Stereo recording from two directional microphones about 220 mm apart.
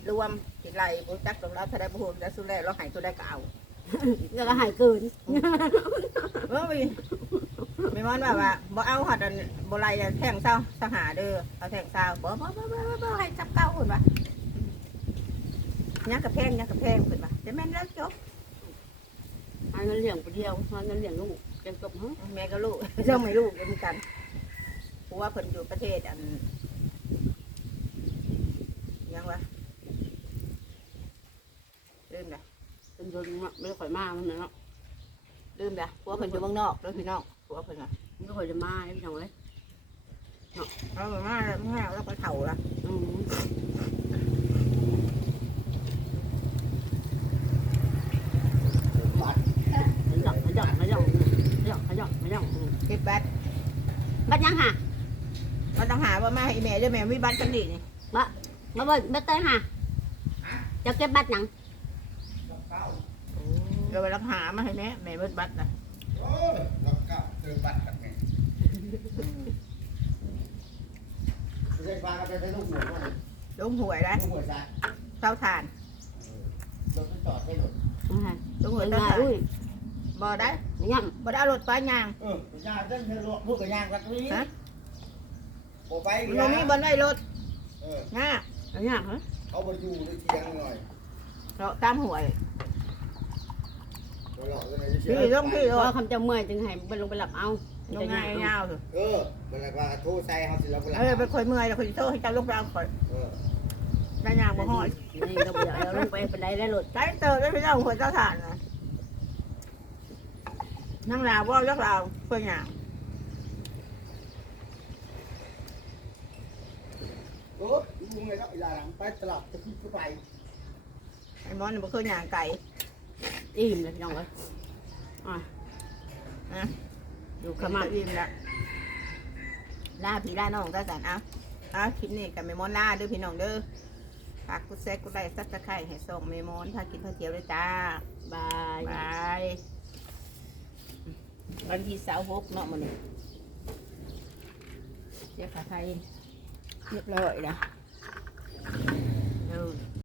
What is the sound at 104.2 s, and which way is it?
Speech, 10° right (ahead or behind).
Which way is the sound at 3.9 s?
10° left (ahead or behind).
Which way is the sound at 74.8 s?
10° right (ahead or behind).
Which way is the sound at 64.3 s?
10° right (ahead or behind).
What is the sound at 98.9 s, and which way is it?
Speech, 35° right (ahead or behind).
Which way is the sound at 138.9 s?
10° right (ahead or behind).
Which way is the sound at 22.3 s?
10° right (ahead or behind).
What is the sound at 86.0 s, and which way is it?
Speech, 35° right (ahead or behind).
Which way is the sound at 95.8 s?
10° left (ahead or behind).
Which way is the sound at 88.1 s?
15° right (ahead or behind).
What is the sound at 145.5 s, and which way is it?
Speech, 45° right (ahead or behind).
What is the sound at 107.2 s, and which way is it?
Speech, 10° right (ahead or behind).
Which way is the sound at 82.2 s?
35° right (ahead or behind).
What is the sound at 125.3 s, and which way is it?
Speech, 10° left (ahead or behind).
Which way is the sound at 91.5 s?
5° right (ahead or behind).